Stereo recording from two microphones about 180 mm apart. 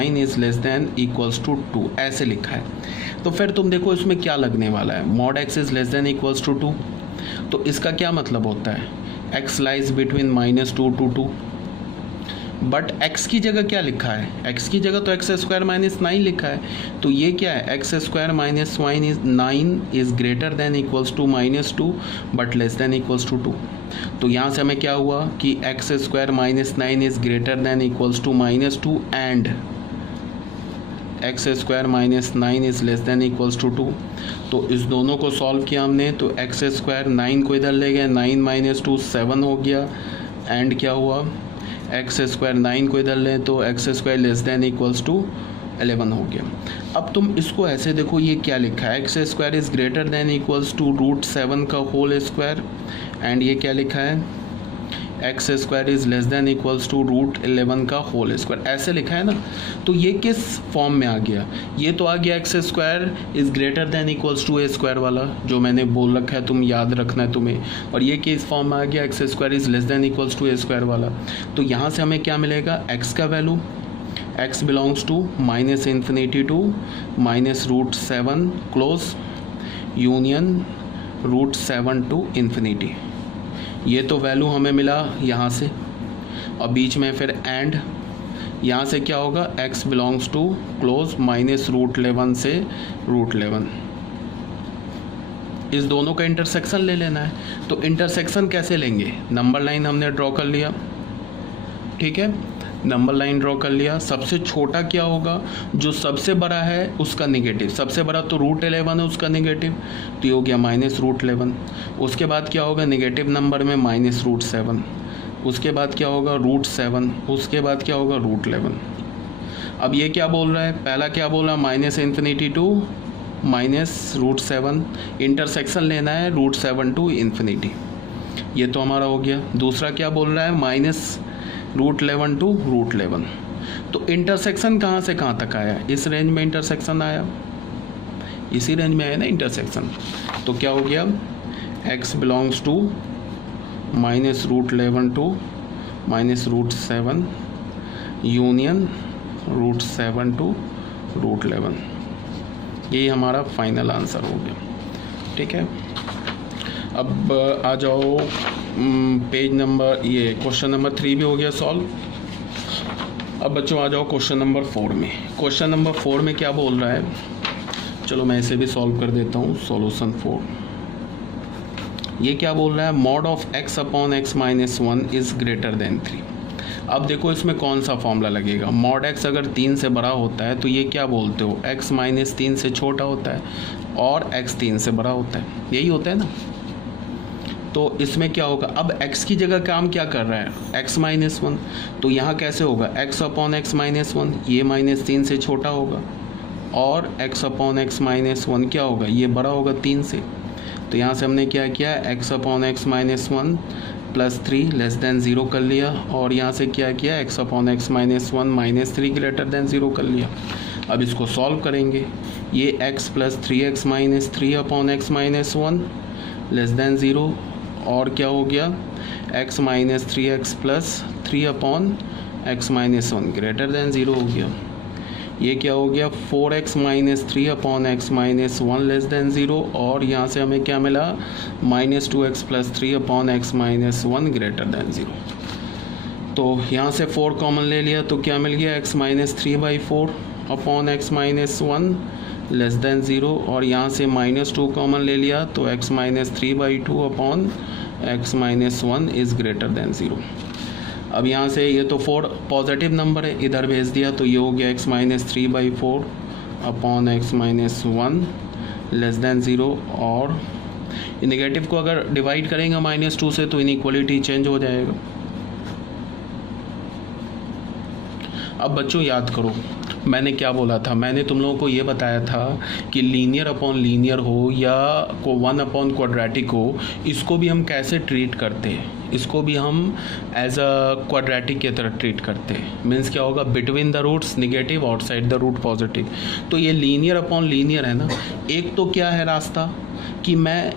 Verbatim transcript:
Nine is less than equals to to, ऐसे लिखा है। तो फिर तुम देखो इसमें क्या लगने वाला है, mod x is less than equals to to, तो इसका क्या मतलब होता है, x lies between minus two to to, but x की जगह क्या लिखा है, x की जगह तो एक्स स्क्वायर माइनस नाइन लिखा है, तो ये क्या है, x square minus wine is nine is greater than equals to minus two but less than equals to to. तो यहाँ से हमें क्या हुआ कि x square minus nine is greater than equals to minus two and x square minus nine is less than equals to to. तो इस दोनों को सॉल्व किया हमने, तो एक्स स्क्वायर नाइन को इधर ले गए, नाइन माइनस टू सेवन हो गया, एंड क्या हुआ, एक्स स्क्वायर नाइन को इधर लें तो x square less than equals to eleven हो गया। अब तुम इसको ऐसे देखो, ये क्या लिखा है, x square is greater than equals to root seven का होल स्क्वायर, एंड ये क्या लिखा है, x square is less than equals to root eleven का होल स्क्वायर, ऐसे लिखा है ना। तो ये किस फॉर्म में आ गया, ये तो आ गया x square is greater than equals to A square वाला जो मैंने बोल रखा है, तुम याद रखना है तुम्हें, और ये किस फॉर्म में आ गया, x square is less than equals to A square वाला। तो यहाँ से हमें क्या मिलेगा, एक्स का value, x belongs to minus infinity to minus root seven close union root seven to infinity, ये तो वैल्यू हमें मिला यहाँ से, और बीच में फिर एंड यहाँ से क्या होगा, x belongs to close minus root eleven से रूट इलेवन, इस दोनों का इंटरसेक्शन ले लेना है। तो इंटरसेक्शन कैसे लेंगे, नंबर लाइन हमने ड्रॉ कर लिया, ठीक है, नंबर लाइन ड्रॉ कर लिया। सबसे छोटा क्या होगा, जो सबसे बड़ा है उसका निगेटिव, सबसे बड़ा तो रूट इलेवन है उसका निगेटिव, तो ये हो गया माइनस रूट इलेवन। उसके बाद क्या होगा, निगेटिव नंबर में माइनस रूट सेवन, उसके बाद क्या होगा रूट सेवन, उसके बाद क्या होगा रूट इलेवन। अब ये क्या बोल रहा है, पहला क्या बोल रहा है, minus infinity to minus root seven, intersection लेना है रूट सेवन टू इन्फिनिटी, ये तो हमारा हो गया। दूसरा क्या बोल रहा है, minus root eleven to root eleven. तो इंटरसेक्शन कहाँ से कहाँ तक आया, इस रेंज में इंटरसेक्शन आया, इसी रेंज में आया ना इंटरसेक्शन। तो क्या हो गया, x belongs to minus root eleven to minus root seven union root seven to root eleven, यही हमारा फाइनल आंसर हो गया, ठीक है। अब आ जाओ पेज नंबर, ये क्वेश्चन नंबर थ्री भी हो गया सॉल्व। अब बच्चों आ जाओ क्वेश्चन नंबर फोर में। क्वेश्चन नंबर फोर में क्या बोल रहा है, चलो मैं इसे भी सॉल्व कर देता हूँ, सॉल्यूशन फोर। ये क्या बोल रहा है, mod of x upon x minus one is greater than three. अब देखो इसमें कौन सा फॉर्मूला लगेगा, मॉड एक्स अगर तीन से बड़ा होता है तो ये क्या बोलते हो, एक्स माइनस तीन से छोटा होता है, और एक्स तीन से बड़ा होता है, यही होता है ना। तो इसमें क्या होगा, अब x की जगह काम क्या कर रहा है, x माइनस वन, तो यहाँ कैसे होगा, x upon x minus one, ये माइनस तीन से छोटा होगा, और x upon x minus one क्या होगा, ये बड़ा होगा तीन से। तो यहाँ से हमने क्या किया, x upon x minus one plus three less than zero कर लिया, और यहाँ से क्या किया, x upon x minus one minus three greater than zero कर लिया। अब इसको सॉल्व करेंगे, ये x plus three x minus three upon x minus one less than zero, और क्या हो गया, x minus three x plus three upon x minus one greater than zero हो गया। ये क्या हो गया, four x minus three upon x minus one less than zero, और यहाँ से हमें क्या मिला, minus two x plus three upon x minus one greater than zero. तो यहाँ से फोर कॉमन ले लिया तो क्या मिल गया, x minus three by four upon x minus one less than zero, और यहाँ से माइनस टू कॉमन ले लिया तो x minus three by two upon x minus one is greater than zero. अब यहाँ से ये तो फोर पॉजिटिव नंबर है, इधर भेज दिया तो ये हो गया x minus three by four upon x minus one less than zero, और नेगेटिव को अगर डिवाइड करेंगे माइनस टू से तो इनइक्वालिटी चेंज हो जाएगा। अब बच्चों याद करो मैंने क्या बोला था, मैंने तुम लोगों को ये बताया था कि लीनियर अपॉन लीनियर हो या को वन अपॉन क्वाड्रेटिक हो, इसको भी हम कैसे ट्रीट करते हैं, इसको भी हम एज अ क्वाड्रेटिक की तरह ट्रीट करते हैं। मीन्स क्या होगा, between the roots negative, outside the root positive. तो ये लीनियर अपॉन लीनियर है ना, एक तो क्या है रास्ता कि मैं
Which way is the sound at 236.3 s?
50° left (ahead or behind).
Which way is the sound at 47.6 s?
50° left (ahead or behind).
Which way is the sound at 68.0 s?
50° left (ahead or behind).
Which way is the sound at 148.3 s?
50° left (ahead or behind).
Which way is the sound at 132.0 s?
55° left (ahead or behind).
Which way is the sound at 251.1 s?
50° left (ahead or behind).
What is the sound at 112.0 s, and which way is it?
A man's voice, 55° left (ahead or behind).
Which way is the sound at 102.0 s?
50° left (ahead or behind).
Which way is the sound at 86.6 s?
55° left (ahead or behind).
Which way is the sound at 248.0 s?
60° left (ahead or behind).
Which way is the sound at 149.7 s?
60° left (ahead or behind).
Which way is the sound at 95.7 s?
55° left (ahead or behind).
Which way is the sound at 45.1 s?
60° left (ahead or behind).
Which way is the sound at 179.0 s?
55° left (ahead or behind).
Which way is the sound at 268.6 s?
60° left (ahead or behind).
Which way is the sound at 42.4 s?
55° left (ahead or behind).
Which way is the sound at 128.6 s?
50° left (ahead or behind).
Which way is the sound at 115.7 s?
55° left (ahead or behind).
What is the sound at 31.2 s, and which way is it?
Speech, 55° left (ahead or behind).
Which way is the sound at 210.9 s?
45° left (ahead or behind).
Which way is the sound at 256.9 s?
55° left (ahead or behind).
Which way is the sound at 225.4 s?
50° left (ahead or behind).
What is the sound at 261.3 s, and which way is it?
Speech, 55° left (ahead or behind).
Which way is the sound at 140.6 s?
50° left (ahead or behind).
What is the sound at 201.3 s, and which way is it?
Speech, 50° left (ahead or behind).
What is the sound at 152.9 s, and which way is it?
Speech, 55° left (ahead or behind).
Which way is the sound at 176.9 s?
50° left (ahead or behind).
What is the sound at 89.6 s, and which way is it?
Speech, 55° left (ahead or behind).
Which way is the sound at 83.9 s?
50° left (ahead or behind).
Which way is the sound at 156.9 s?
60° left (ahead or behind).